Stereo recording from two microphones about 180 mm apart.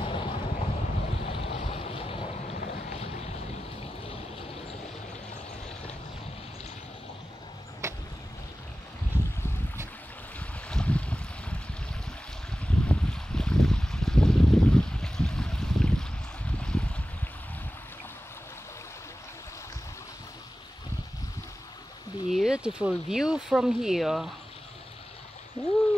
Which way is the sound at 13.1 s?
5° left (ahead or behind).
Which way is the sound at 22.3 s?
Centre (ahead or behind).